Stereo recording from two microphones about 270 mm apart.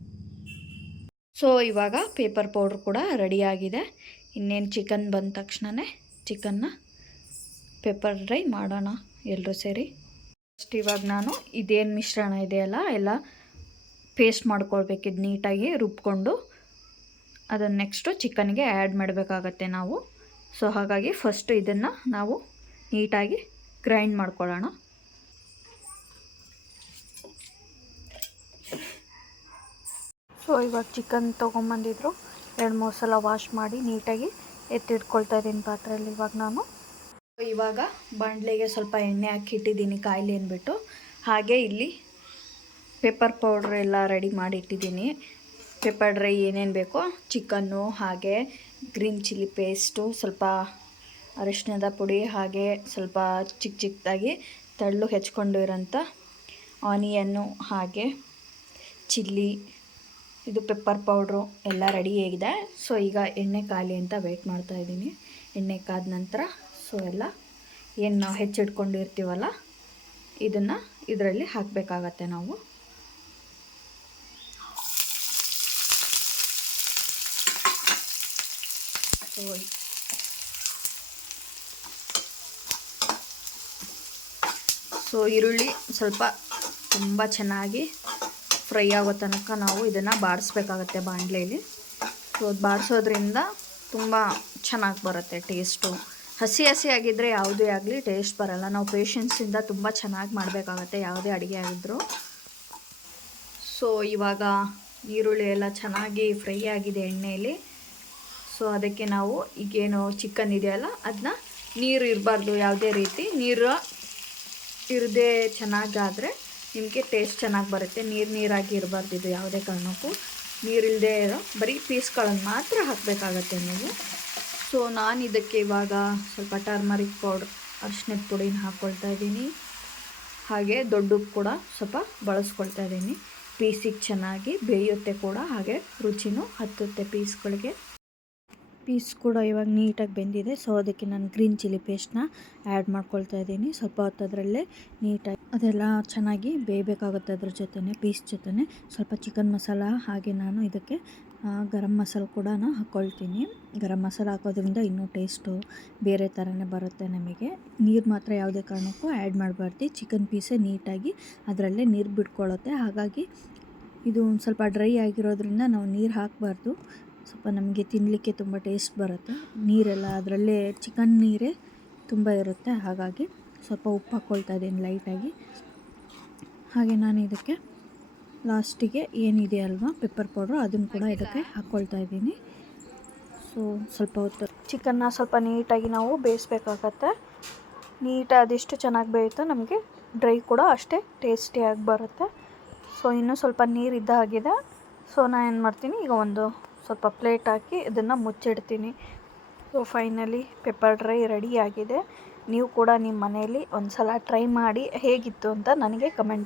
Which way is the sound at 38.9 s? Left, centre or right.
Centre.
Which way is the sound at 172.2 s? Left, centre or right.
Centre.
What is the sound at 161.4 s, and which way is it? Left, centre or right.
A woman's voice, centre.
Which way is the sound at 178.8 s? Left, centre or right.
Centre.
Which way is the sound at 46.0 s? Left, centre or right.
Centre.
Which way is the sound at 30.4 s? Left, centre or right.
Centre.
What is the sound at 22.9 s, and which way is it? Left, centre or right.
Speech, centre.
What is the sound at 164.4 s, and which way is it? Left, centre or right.
A woman's voice, centre.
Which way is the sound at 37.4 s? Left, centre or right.
Centre.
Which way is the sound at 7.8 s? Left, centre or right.
Centre.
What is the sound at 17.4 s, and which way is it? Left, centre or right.
A woman's voice, centre.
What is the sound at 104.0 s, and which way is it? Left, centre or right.
Speech, centre.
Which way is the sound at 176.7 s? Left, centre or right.
Centre.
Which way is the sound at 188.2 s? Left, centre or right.
Centre.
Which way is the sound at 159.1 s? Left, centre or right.
Centre.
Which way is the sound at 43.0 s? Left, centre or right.
Centre.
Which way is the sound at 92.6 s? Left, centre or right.
Centre.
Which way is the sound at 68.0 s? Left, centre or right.
Centre.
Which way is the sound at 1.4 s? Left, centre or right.
Centre.